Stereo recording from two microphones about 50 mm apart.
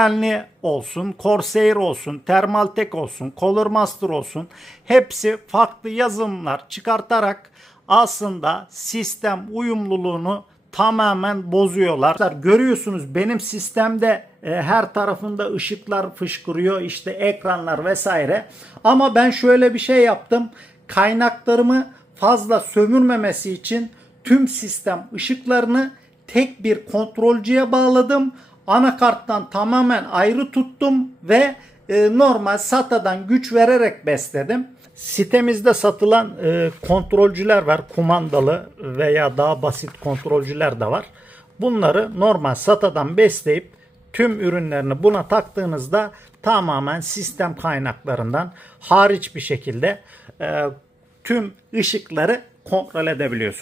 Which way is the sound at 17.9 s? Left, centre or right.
Right.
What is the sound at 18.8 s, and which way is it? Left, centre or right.
Speech, right.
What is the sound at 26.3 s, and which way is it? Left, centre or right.
Speech, centre.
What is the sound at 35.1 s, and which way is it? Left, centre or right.
Speech, right.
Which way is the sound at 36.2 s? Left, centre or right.
Right.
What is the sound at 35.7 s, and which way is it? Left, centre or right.
A man's voice, centre.